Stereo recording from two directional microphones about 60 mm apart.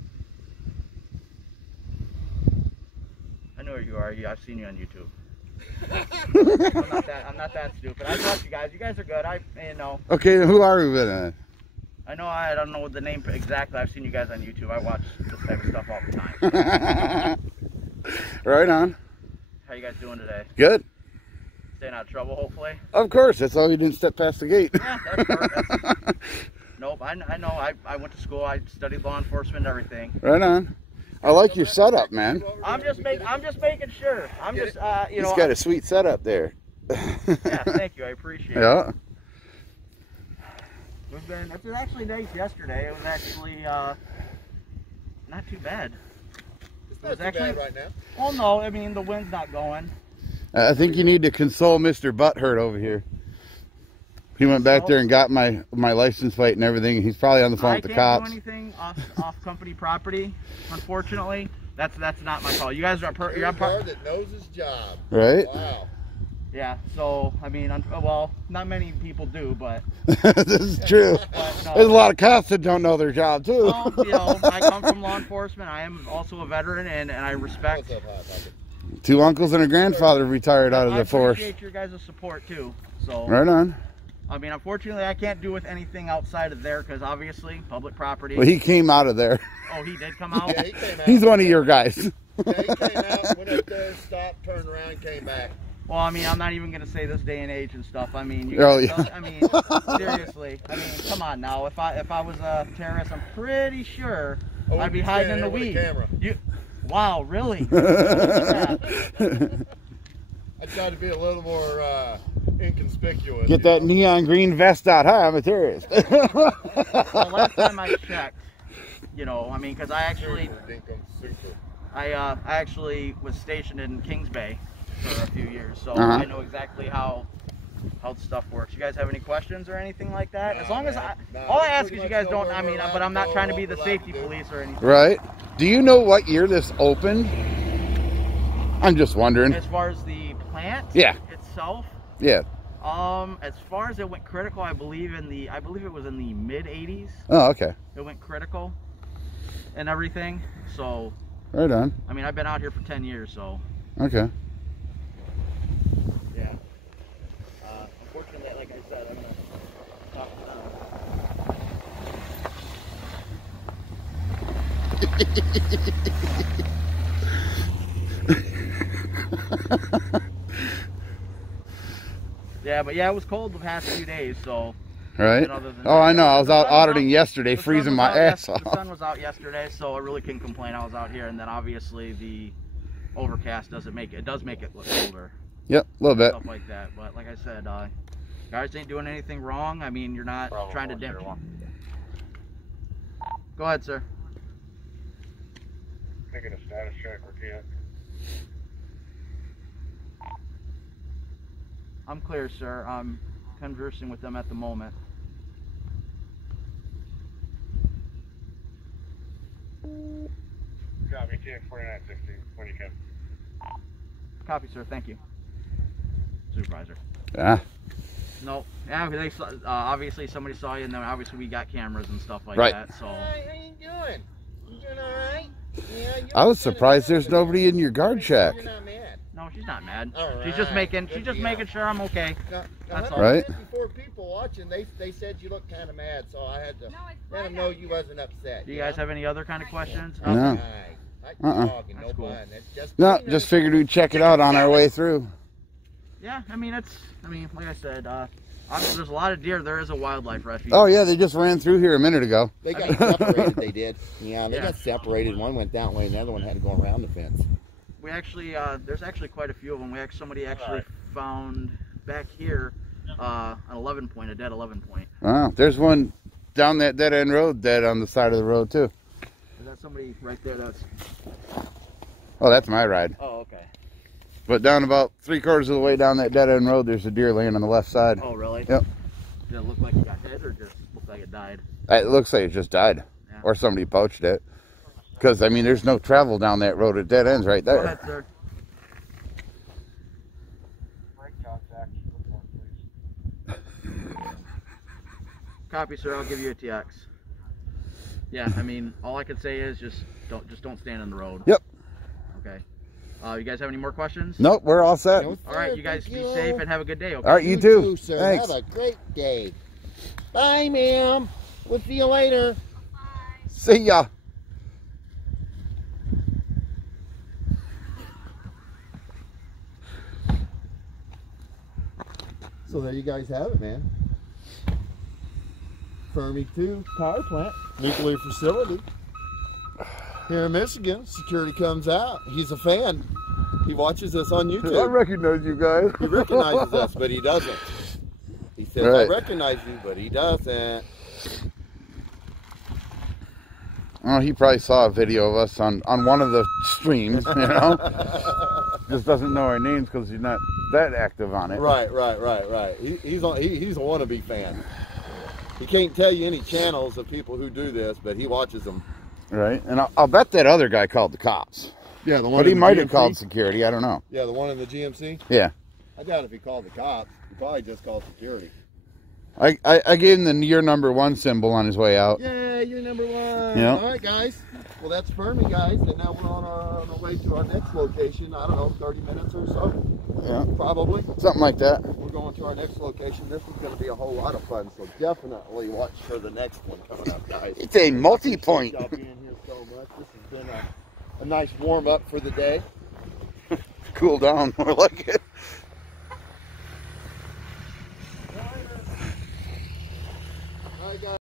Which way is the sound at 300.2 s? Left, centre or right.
Right.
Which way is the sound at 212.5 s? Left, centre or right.
Centre.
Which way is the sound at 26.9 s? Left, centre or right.
Centre.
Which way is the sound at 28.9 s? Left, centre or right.
Centre.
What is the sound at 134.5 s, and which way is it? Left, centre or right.
Speech, right.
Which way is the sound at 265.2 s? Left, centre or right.
Left.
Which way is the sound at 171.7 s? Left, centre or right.
Left.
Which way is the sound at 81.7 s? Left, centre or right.
Centre.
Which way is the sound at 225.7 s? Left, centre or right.
Left.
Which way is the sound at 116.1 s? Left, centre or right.
Left.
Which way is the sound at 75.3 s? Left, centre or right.
Left.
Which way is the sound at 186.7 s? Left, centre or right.
Centre.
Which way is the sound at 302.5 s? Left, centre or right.
Centre.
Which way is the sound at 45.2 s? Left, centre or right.
Left.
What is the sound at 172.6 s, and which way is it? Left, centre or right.
Speech, centre.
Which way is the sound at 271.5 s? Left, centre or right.
Left.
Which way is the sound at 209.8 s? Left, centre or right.
Right.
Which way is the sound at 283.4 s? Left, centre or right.
Left.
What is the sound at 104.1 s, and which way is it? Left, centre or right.
Speech, centre.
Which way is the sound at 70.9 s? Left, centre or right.
Left.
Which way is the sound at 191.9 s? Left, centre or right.
Centre.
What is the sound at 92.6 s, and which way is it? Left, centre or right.
Speech, left.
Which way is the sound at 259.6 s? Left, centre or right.
Centre.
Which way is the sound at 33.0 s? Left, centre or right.
Left.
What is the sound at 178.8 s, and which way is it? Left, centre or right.
Speech, right.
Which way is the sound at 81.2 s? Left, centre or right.
Left.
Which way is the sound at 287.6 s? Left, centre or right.
Left.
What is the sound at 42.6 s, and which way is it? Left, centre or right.
Speech, left.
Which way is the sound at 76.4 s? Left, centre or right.
Centre.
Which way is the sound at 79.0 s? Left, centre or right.
Left.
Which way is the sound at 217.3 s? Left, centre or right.
Left.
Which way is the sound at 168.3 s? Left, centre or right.
Left.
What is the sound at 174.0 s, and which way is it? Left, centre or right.
Speech, centre.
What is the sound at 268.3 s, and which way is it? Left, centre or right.
Speech, left.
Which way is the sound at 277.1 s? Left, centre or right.
Left.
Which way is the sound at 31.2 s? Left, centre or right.
Right.